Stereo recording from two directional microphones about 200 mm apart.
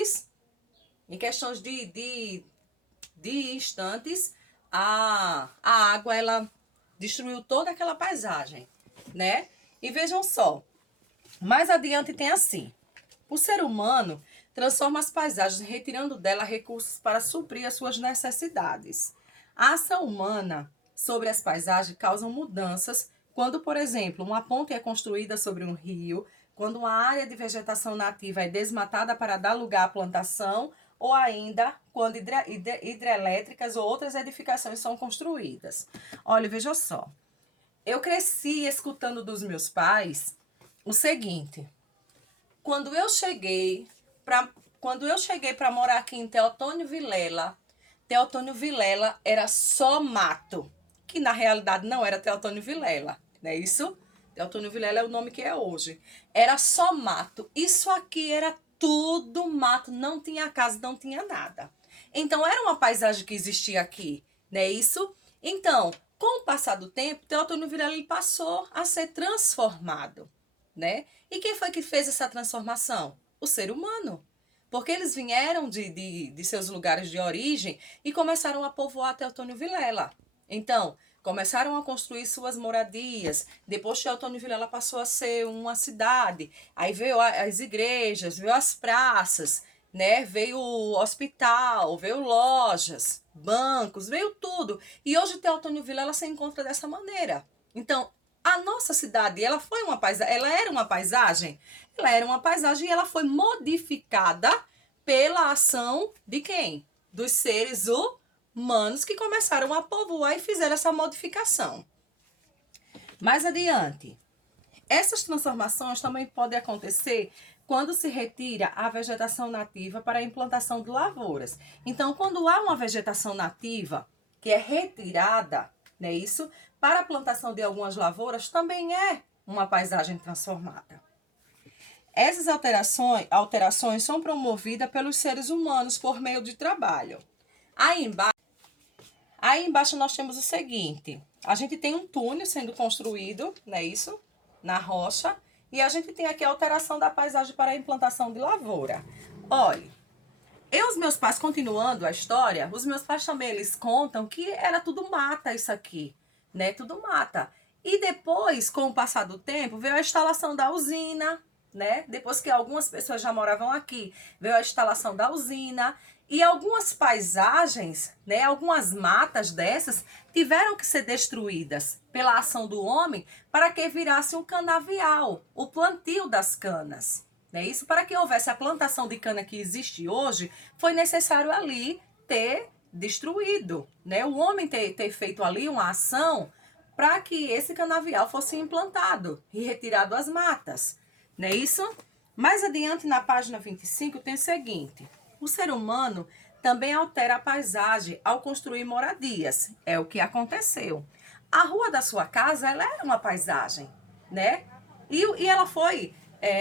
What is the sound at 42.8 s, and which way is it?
Speech, centre (ahead or behind).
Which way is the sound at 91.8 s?
Centre (ahead or behind).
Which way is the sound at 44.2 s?
Centre (ahead or behind).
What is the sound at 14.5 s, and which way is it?
Speech, centre (ahead or behind).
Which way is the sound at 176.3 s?
10° right (ahead or behind).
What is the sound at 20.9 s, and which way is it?
Speech, 10° right (ahead or behind).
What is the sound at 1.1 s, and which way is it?
Speech, 10° right (ahead or behind).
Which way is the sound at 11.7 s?
10° left (ahead or behind).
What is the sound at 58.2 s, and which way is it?
Speech, 35° left (ahead or behind).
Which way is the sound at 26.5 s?
15° right (ahead or behind).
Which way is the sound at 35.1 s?
10° right (ahead or behind).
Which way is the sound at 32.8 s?
10° right (ahead or behind).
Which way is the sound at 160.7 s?
10° right (ahead or behind).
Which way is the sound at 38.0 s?
10° right (ahead or behind).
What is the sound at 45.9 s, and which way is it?
A woman's voice, 5° left (ahead or behind).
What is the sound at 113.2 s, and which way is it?
Speech, 25° left (ahead or behind).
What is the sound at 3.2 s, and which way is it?
Speech, 10° right (ahead or behind).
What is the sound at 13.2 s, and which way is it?
Speech, 10° left (ahead or behind).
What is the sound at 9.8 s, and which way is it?
Speech, 5° right (ahead or behind).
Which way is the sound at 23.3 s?
5° right (ahead or behind).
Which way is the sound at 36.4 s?
Centre (ahead or behind).